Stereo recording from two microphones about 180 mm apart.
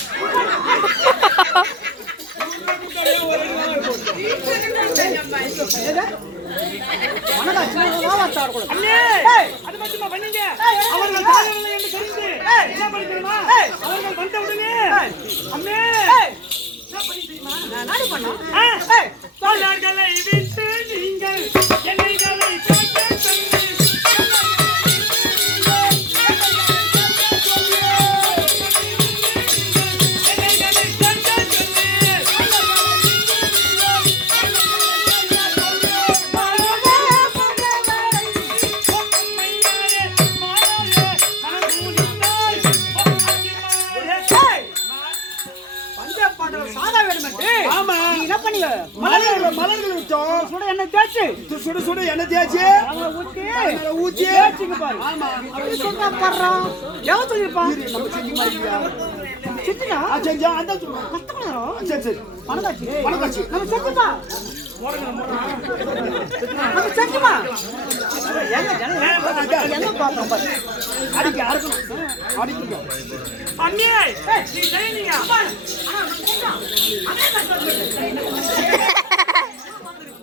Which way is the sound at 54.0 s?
20° left (ahead or behind).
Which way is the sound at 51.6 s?
20° left (ahead or behind).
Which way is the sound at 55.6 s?
5° left (ahead or behind).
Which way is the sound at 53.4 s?
10° left (ahead or behind).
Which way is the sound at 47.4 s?
5° left (ahead or behind).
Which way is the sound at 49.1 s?
25° left (ahead or behind).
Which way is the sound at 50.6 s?
10° left (ahead or behind).